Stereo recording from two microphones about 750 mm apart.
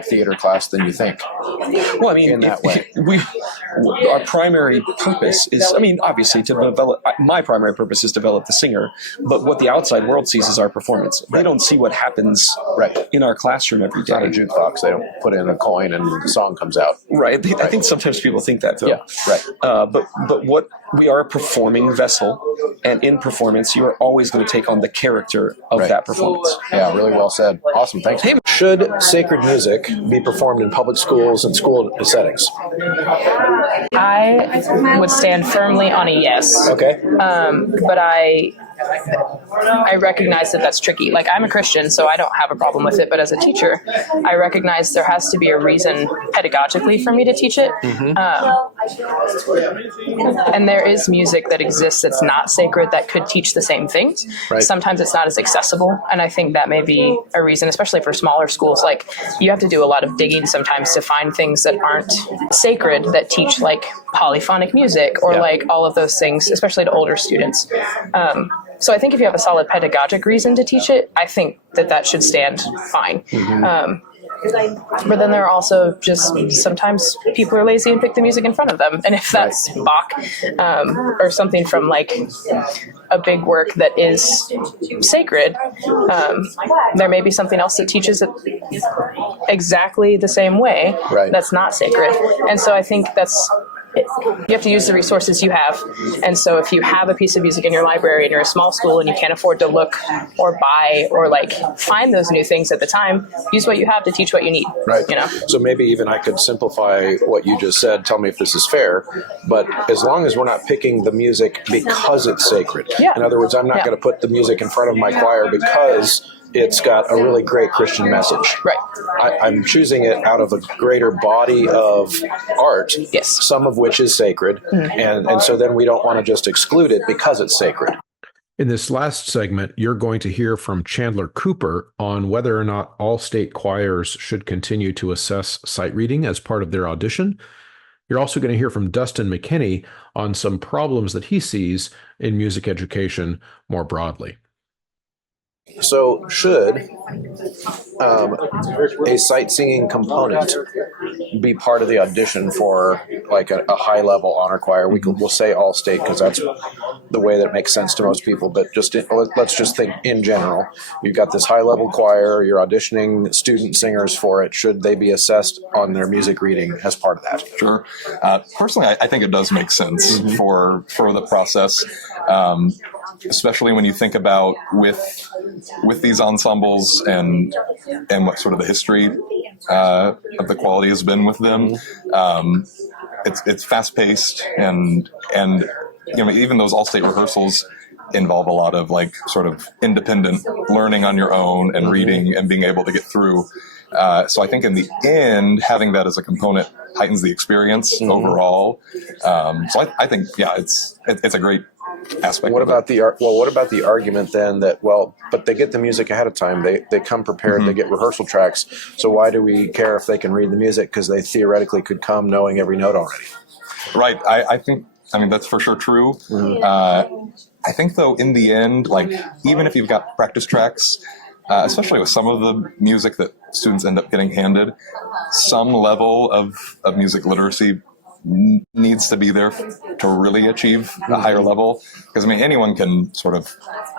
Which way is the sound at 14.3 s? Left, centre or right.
Left.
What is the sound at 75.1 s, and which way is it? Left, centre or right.
Speech, left.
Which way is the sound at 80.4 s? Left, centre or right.
Left.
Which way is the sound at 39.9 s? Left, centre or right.
Left.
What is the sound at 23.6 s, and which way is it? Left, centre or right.
Speech, right.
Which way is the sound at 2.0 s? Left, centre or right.
Right.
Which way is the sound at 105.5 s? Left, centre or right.
Right.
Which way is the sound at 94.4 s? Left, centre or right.
Left.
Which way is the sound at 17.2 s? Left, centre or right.
Right.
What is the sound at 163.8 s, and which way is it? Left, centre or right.
Speech, right.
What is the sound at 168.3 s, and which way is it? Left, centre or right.
Speech, left.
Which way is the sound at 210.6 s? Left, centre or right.
Right.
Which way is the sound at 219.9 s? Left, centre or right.
Left.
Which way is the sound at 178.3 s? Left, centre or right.
Left.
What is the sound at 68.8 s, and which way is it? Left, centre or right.
Speech, left.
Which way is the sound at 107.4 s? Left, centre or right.
Right.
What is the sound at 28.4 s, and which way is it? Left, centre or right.
Speech, right.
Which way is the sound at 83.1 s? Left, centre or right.
Left.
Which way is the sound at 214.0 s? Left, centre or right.
Left.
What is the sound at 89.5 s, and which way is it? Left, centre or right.
Speech, left.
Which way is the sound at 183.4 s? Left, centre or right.
Left.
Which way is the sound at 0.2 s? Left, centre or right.
Left.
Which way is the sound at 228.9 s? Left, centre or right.
Left.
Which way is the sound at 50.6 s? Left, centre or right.
Left.